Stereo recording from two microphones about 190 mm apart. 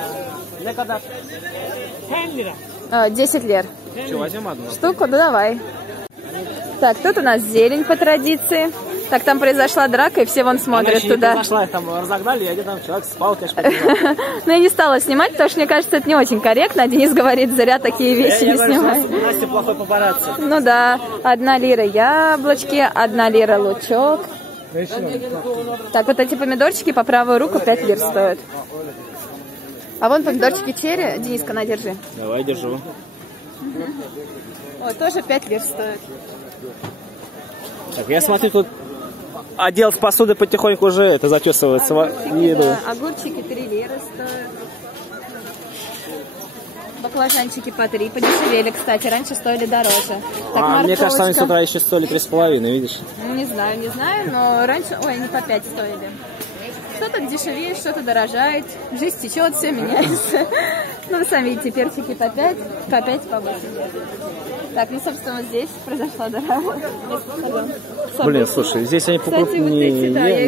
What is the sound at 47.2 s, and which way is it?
Speech, 60° left (ahead or behind).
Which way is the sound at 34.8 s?
65° left (ahead or behind).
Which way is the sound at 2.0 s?
35° left (ahead or behind).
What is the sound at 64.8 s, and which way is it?
Speech, 50° left (ahead or behind).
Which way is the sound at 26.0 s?
10° left (ahead or behind).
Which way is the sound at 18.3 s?
40° right (ahead or behind).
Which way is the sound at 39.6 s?
Centre (ahead or behind).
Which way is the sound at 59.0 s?
45° left (ahead or behind).